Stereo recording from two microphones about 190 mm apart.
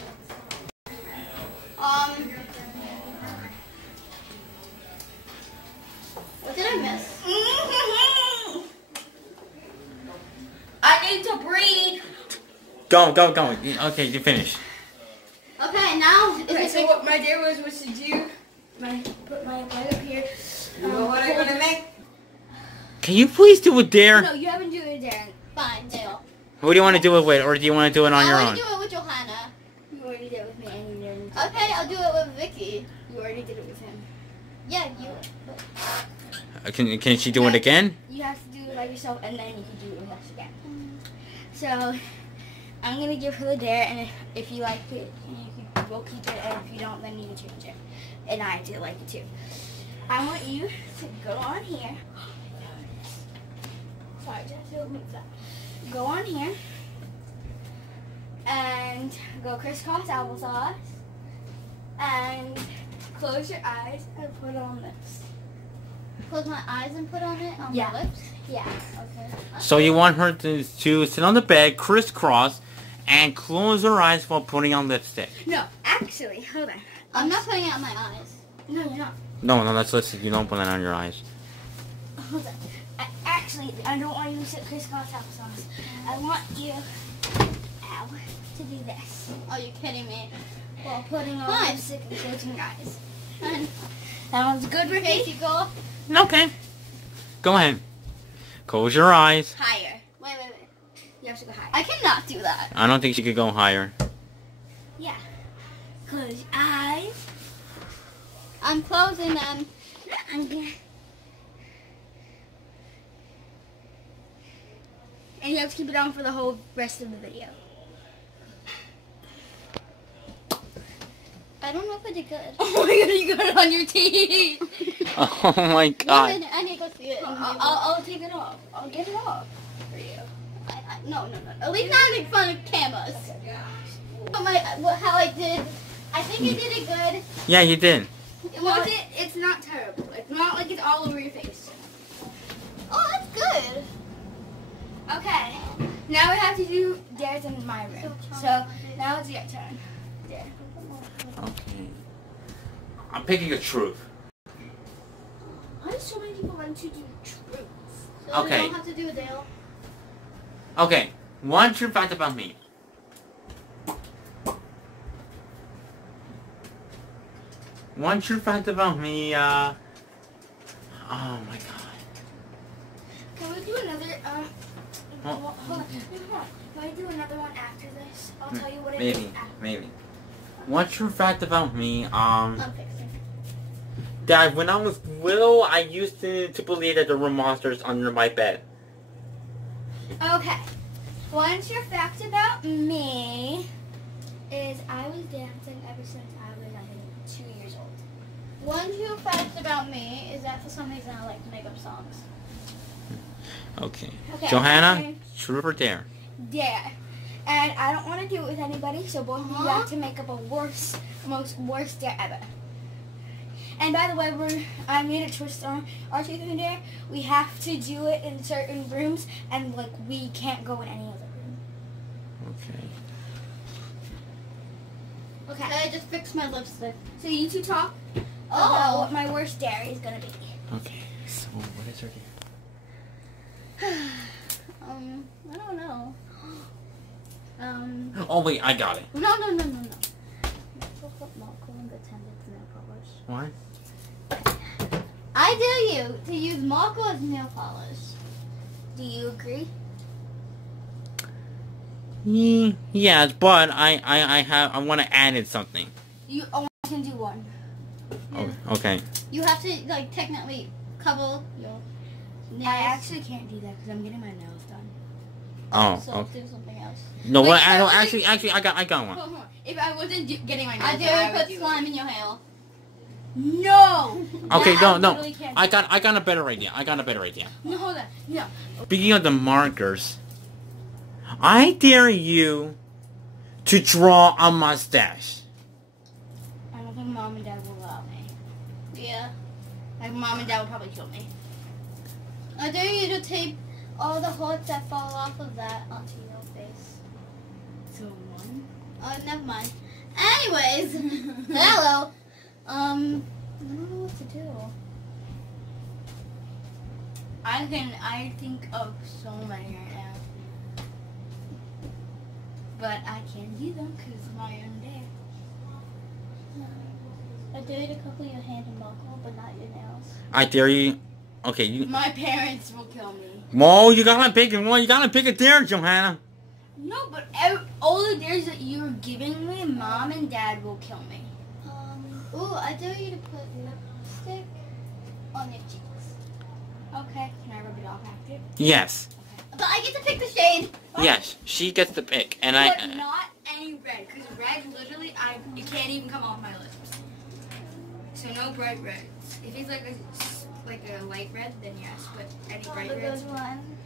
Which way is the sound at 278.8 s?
10° right (ahead or behind).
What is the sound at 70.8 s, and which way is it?
Speech, 5° right (ahead or behind).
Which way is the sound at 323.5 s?
15° right (ahead or behind).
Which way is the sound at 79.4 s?
15° right (ahead or behind).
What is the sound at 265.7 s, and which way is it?
Speech, 15° right (ahead or behind).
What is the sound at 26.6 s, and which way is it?
A man's voice, 5° right (ahead or behind).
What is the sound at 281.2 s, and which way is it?
Speech, 10° right (ahead or behind).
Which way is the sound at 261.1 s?
75° right (ahead or behind).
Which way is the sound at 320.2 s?
10° right (ahead or behind).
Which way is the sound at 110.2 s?
55° right (ahead or behind).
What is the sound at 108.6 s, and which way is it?
A woman's voice, 10° right (ahead or behind).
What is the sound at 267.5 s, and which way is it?
Speech, 10° right (ahead or behind).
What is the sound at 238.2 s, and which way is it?
A man's voice, 25° right (ahead or behind).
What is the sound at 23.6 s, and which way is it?
A man's voice, 5° right (ahead or behind).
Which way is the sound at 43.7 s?
Centre (ahead or behind).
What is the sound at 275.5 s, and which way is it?
Speech, 25° right (ahead or behind).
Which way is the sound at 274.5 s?
10° right (ahead or behind).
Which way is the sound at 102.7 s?
5° right (ahead or behind).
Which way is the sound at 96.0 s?
10° right (ahead or behind).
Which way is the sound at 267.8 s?
20° right (ahead or behind).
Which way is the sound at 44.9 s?
20° left (ahead or behind).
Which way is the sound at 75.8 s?
55° left (ahead or behind).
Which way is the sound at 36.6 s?
Centre (ahead or behind).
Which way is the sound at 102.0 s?
15° right (ahead or behind).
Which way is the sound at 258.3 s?
10° right (ahead or behind).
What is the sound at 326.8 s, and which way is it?
A woman's voice, centre (ahead or behind).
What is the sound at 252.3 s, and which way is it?
Speech, 10° right (ahead or behind).